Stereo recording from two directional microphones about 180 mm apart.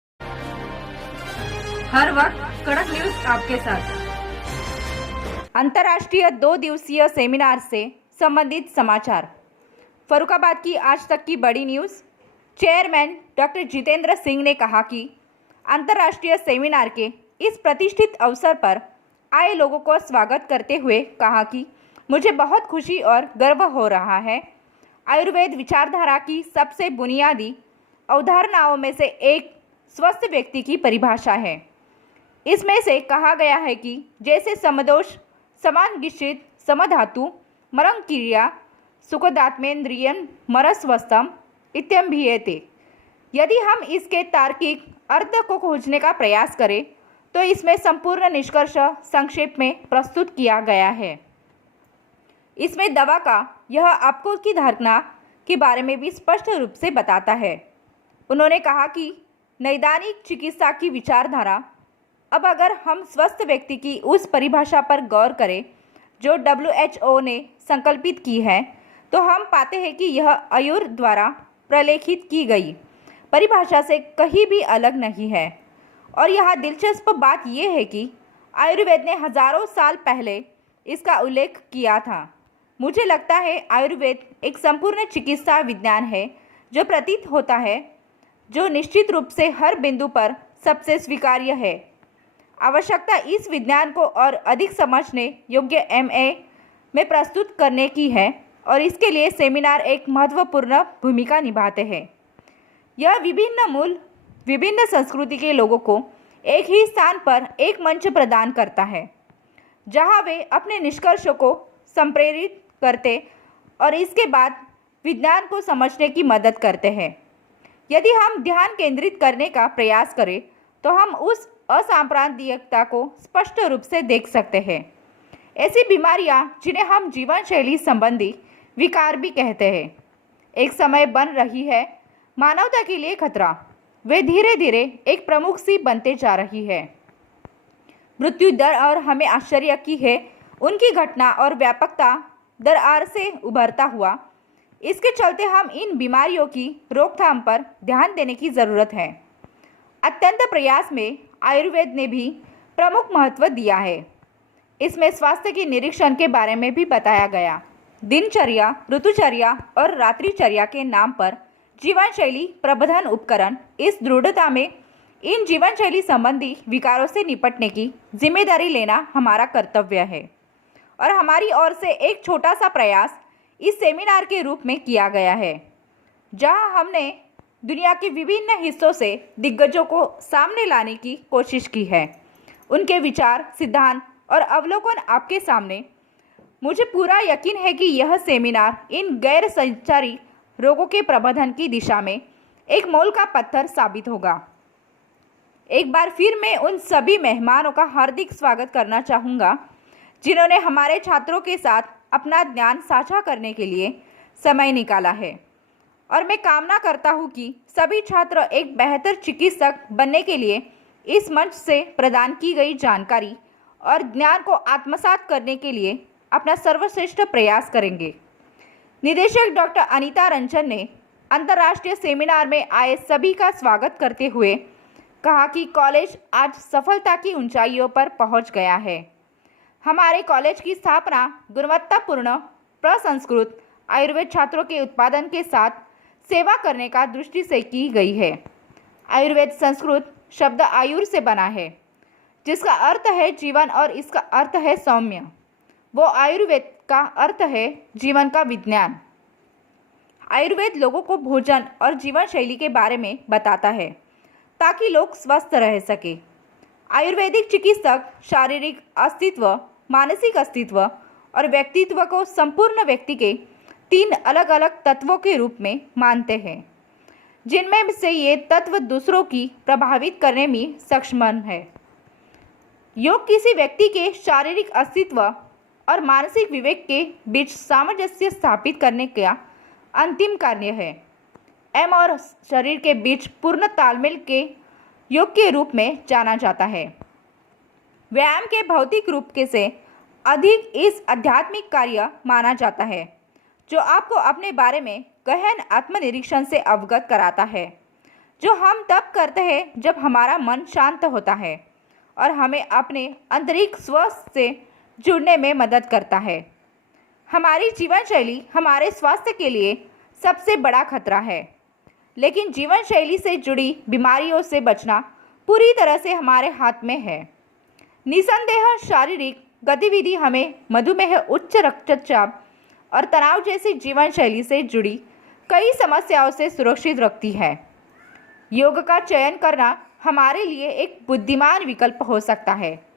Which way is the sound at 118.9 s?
45° left (ahead or behind).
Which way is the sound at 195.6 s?
45° left (ahead or behind).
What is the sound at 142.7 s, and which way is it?
A woman's voice, 45° left (ahead or behind).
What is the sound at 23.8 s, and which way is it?
A woman's voice, 50° left (ahead or behind).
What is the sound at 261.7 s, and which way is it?
A woman's voice, 45° left (ahead or behind).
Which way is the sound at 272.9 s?
40° left (ahead or behind).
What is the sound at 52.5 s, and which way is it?
A woman's voice, 45° left (ahead or behind).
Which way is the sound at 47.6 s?
45° left (ahead or behind).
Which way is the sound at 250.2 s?
45° left (ahead or behind).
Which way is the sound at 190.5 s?
45° left (ahead or behind).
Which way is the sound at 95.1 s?
45° left (ahead or behind).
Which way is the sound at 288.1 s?
40° left (ahead or behind).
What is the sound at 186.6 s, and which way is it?
A woman's voice, 40° left (ahead or behind).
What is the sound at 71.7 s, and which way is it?
A woman's voice, 45° left (ahead or behind).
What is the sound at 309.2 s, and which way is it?
A woman's voice, 45° left (ahead or behind).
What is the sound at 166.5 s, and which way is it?
A woman's voice, 45° left (ahead or behind).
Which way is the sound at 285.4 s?
40° left (ahead or behind).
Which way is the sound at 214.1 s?
45° left (ahead or behind).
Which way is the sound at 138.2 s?
40° left (ahead or behind).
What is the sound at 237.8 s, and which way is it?
A woman's voice, 45° left (ahead or behind).